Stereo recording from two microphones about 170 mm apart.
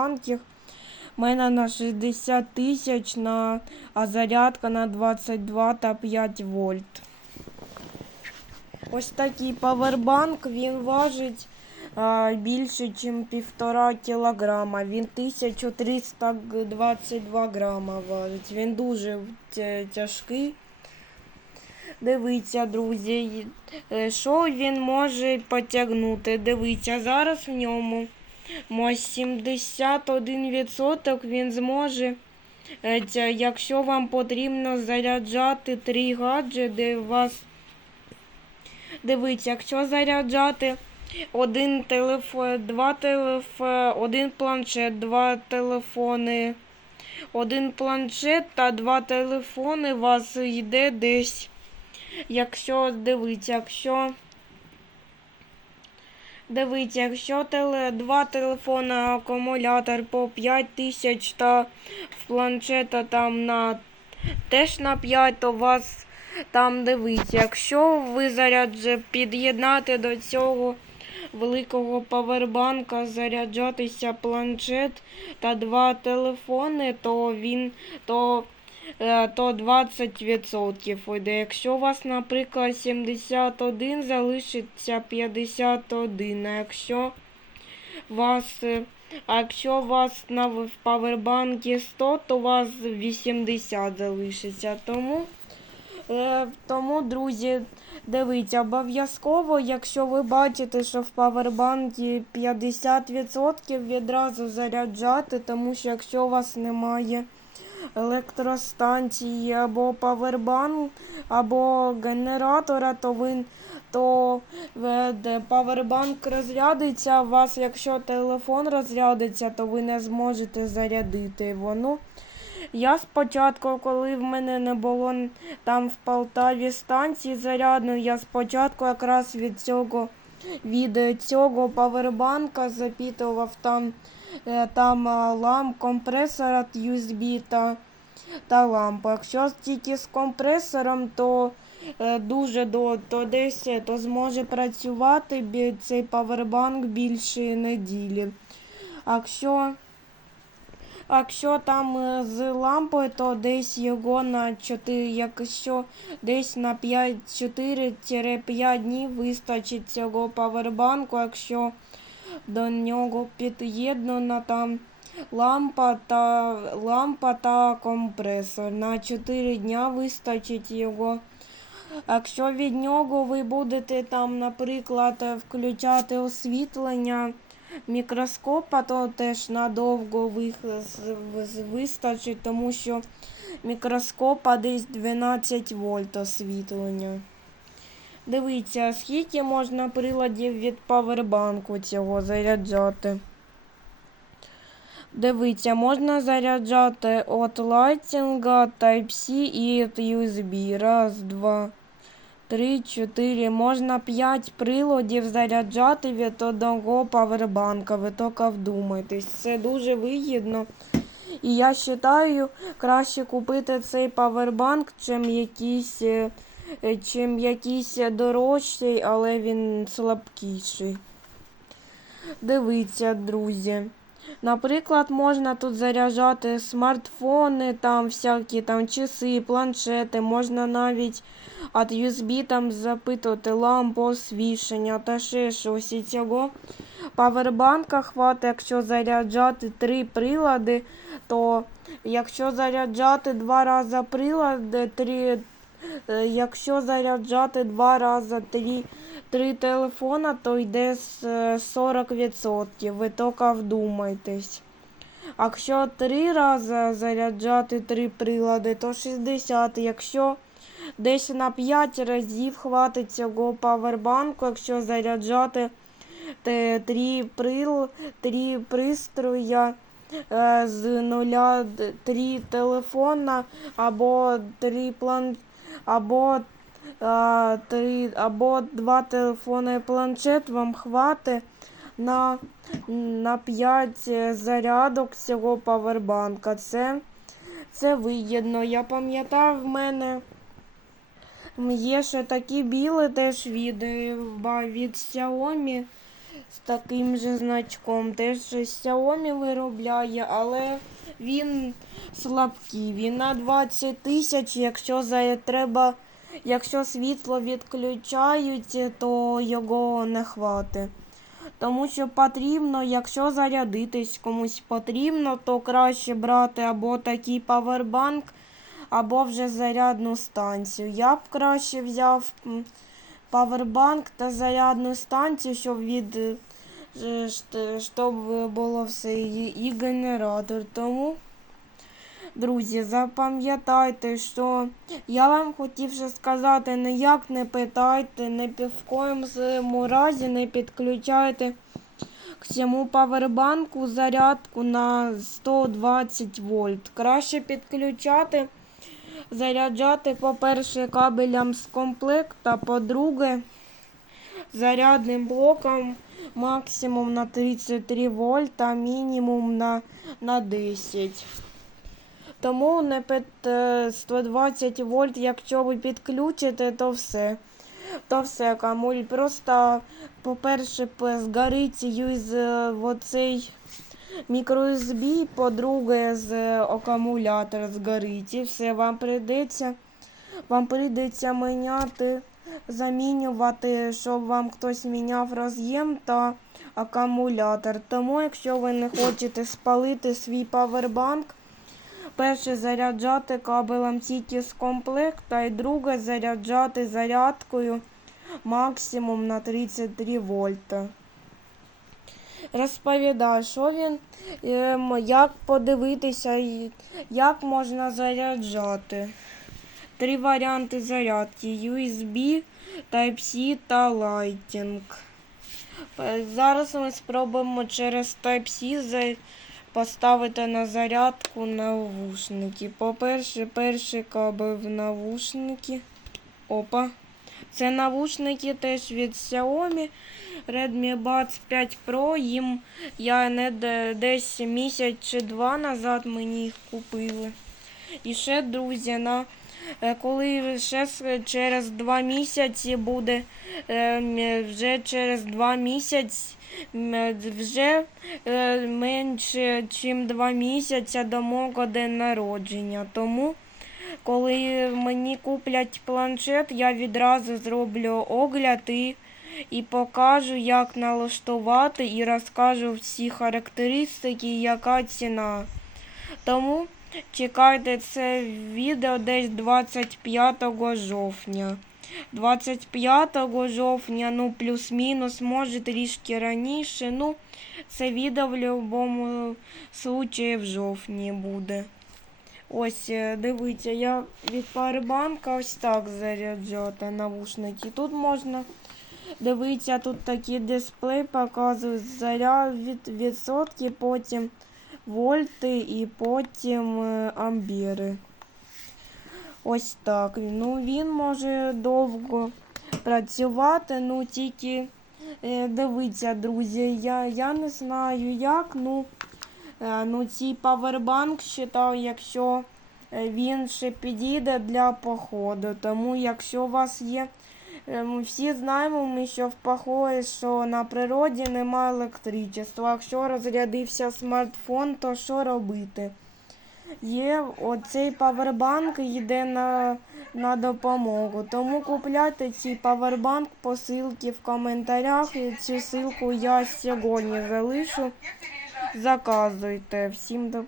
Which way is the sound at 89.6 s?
10° left (ahead or behind).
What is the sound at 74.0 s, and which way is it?
Speech, centre (ahead or behind).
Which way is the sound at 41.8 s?
10° right (ahead or behind).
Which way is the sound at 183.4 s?
15° right (ahead or behind).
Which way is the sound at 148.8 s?
25° right (ahead or behind).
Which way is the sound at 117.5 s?
40° right (ahead or behind).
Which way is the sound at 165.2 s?
30° right (ahead or behind).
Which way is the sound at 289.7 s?
25° right (ahead or behind).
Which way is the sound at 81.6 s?
10° left (ahead or behind).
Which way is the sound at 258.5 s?
25° right (ahead or behind).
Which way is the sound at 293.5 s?
40° right (ahead or behind).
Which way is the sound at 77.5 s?
5° left (ahead or behind).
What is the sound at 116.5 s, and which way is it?
Speech, 25° right (ahead or behind).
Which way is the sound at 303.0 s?
40° right (ahead or behind).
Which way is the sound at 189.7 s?
45° right (ahead or behind).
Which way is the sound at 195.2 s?
30° right (ahead or behind).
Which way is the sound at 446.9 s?
10° left (ahead or behind).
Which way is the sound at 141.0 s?
20° right (ahead or behind).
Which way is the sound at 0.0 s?
30° right (ahead or behind).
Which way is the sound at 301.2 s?
50° right (ahead or behind).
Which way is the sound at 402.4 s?
35° right (ahead or behind).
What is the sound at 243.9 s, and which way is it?
Speech, 5° right (ahead or behind).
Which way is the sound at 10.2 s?
15° right (ahead or behind).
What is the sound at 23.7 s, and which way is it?
Speech, centre (ahead or behind).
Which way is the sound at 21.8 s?
15° right (ahead or behind).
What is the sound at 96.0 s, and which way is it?
Speech, 45° right (ahead or behind).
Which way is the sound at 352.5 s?
25° right (ahead or behind).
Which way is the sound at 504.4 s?
35° right (ahead or behind).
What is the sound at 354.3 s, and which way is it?
Speech, 45° right (ahead or behind).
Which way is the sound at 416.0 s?
5° right (ahead or behind).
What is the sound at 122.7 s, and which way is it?
Speech, 10° right (ahead or behind).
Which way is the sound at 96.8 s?
5° right (ahead or behind).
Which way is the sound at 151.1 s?
30° right (ahead or behind).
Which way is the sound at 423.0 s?
15° right (ahead or behind).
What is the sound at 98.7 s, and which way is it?
Speech, 25° right (ahead or behind).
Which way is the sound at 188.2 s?
35° right (ahead or behind).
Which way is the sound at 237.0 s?
20° right (ahead or behind).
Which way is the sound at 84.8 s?
10° left (ahead or behind).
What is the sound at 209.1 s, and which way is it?
A woman's voice, 50° right (ahead or behind).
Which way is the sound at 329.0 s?
15° right (ahead or behind).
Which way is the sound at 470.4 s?
5° left (ahead or behind).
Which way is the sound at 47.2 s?
5° left (ahead or behind).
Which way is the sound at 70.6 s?
Centre (ahead or behind).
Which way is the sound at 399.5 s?
15° right (ahead or behind).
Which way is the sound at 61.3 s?
10° right (ahead or behind).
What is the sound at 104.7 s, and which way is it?
Speech, 15° right (ahead or behind).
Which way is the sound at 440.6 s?
Centre (ahead or behind).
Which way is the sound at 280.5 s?
5° right (ahead or behind).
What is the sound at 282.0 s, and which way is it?
A woman's voice, 20° right (ahead or behind).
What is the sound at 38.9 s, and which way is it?
Speech, 15° left (ahead or behind).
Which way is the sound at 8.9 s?
30° right (ahead or behind).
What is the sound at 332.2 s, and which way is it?
Speech, 15° right (ahead or behind).